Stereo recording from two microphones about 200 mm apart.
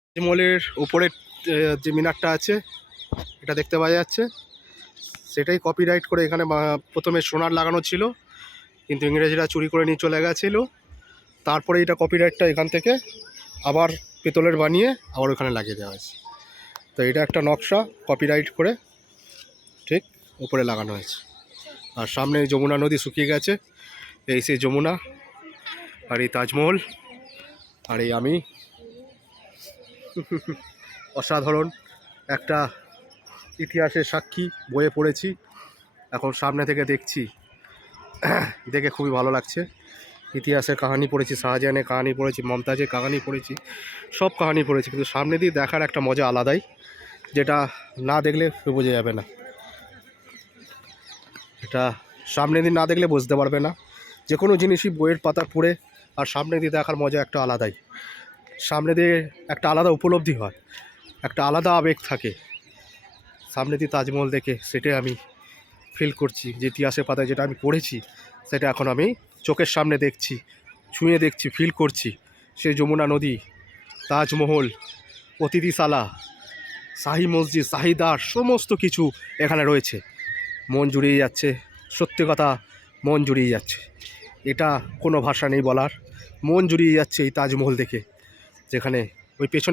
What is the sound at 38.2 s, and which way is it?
Speech, 10° right (ahead or behind).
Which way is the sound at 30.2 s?
25° right (ahead or behind).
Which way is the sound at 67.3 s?
15° left (ahead or behind).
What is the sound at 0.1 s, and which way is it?
Speech, centre (ahead or behind).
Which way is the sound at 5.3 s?
15° right (ahead or behind).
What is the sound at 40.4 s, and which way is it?
Speech, 25° right (ahead or behind).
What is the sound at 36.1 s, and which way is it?
Speech, 10° right (ahead or behind).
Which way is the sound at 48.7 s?
30° left (ahead or behind).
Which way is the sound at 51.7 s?
Centre (ahead or behind).